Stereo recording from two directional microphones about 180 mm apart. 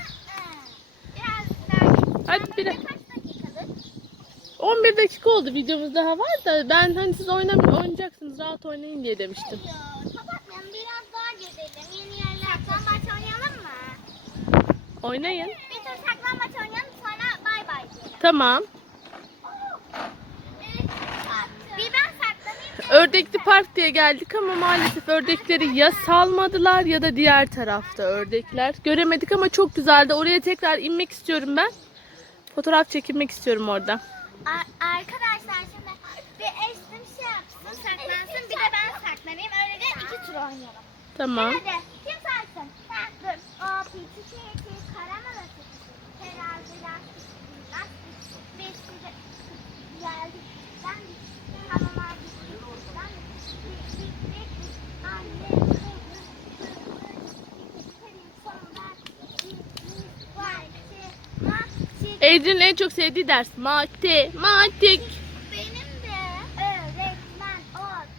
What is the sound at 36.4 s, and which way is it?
Children playing, 15° left (ahead or behind).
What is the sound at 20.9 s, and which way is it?
Children playing, 15° left (ahead or behind).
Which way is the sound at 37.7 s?
40° left (ahead or behind).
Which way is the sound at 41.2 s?
5° right (ahead or behind).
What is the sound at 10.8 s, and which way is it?
Child singing, 10° right (ahead or behind).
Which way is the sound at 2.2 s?
Centre (ahead or behind).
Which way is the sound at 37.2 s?
20° left (ahead or behind).